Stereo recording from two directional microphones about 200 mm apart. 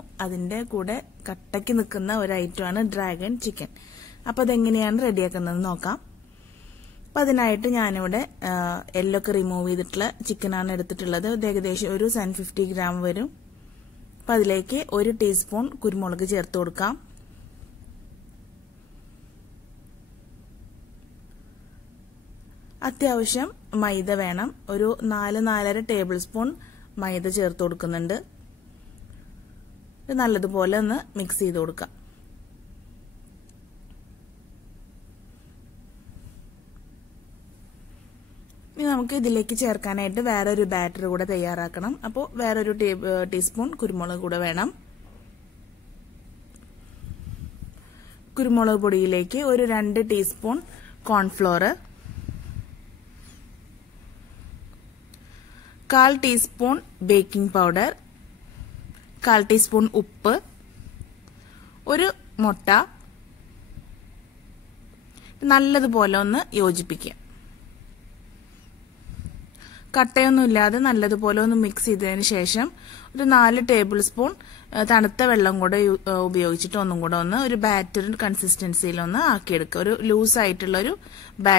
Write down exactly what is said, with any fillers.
അതിന്റെ കൂടെ കട്ടയ്ക്ക് നിൽക്കുന്ന ഒരു ഐറ്റമാണ് ഡ്രാഗൺ ചിക്കൻ. അപ്പോൾ അതെങ്ങനെയാണ് റെഡിയാക്കുന്നത് നോക്കാം. അപ്പം അതിനായിട്ട് ഞാനിവിടെ എല്ലൊക്കെ റിമൂവ് ചെയ്തിട്ടുള്ള ചിക്കനാണ് എടുത്തിട്ടുള്ളത്. ഇത് ഏകദേശം ഒരു സെവൻ ഫിഫ്റ്റി ഗ്രാം വരും. അപ്പം അതിലേക്ക് ഒരു ടീസ്പൂൺ കുരുമുളക് ചേർത്ത് കൊടുക്കാം. അത്യാവശ്യം മൈദ വേണം. ഒരു നാല് നാലര ടേബിൾ സ്പൂൺ മൈദ ചേർത്ത് കൊടുക്കുന്നുണ്ട്. നല്ലതുപോലെ ഒന്ന് മിക്സ് ചെയ്ത് കൊടുക്കാം. ഇനി നമുക്ക് ഇതിലേക്ക് ചേർക്കാനായിട്ട് വേറൊരു ബാറ്റർ കൂടെ തയ്യാറാക്കണം. അപ്പോൾ വേറൊരു ടീസ്പൂൺ കുരുമുളക് കൂടെ വേണം. കുരുമുളക് പൊടിയിലേക്ക് ഒരു രണ്ട് ടീസ്പൂൺ കോൺഫ്ലോർ, കാൽ ടീസ്പൂൺ ബേക്കിംഗ് പൗഡർ, കാൽ ടീസ്പൂൺ ഉപ്പ്, ഒരു മുട്ട, നല്ലതുപോലെ ഒന്ന് യോജിപ്പിക്കുക. കട്ടയൊന്നുമില്ലാതെ നല്ലതുപോലെ ഒന്ന് മിക്സ് ചെയ്തതിന് ശേഷം ഒരു നാല് ടേബിൾ സ്പൂൺ തണുത്ത വെള്ളം കൂടെ ഉപയോഗിച്ചിട്ട് ഒന്നും കൂടെ ഒന്ന് ഒരു ബാറ്റർ കൺസിസ്റ്റൻസിയിൽ ഒന്ന് ആക്കിയെടുക്കുക. ഒരു ലൂസ് ആയിട്ടുള്ള ഒരു ബാറ്റർ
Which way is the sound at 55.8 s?
20° left (ahead or behind).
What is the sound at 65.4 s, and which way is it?
A woman's voice, 20° left (ahead or behind).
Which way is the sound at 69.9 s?
20° left (ahead or behind).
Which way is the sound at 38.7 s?
15° left (ahead or behind).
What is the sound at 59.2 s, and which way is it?
A woman's voice, 20° left (ahead or behind).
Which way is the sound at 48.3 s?
15° left (ahead or behind).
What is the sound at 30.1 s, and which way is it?
A woman's voice, 15° left (ahead or behind).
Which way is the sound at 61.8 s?
20° left (ahead or behind).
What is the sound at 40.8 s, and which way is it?
Speech, 20° left (ahead or behind).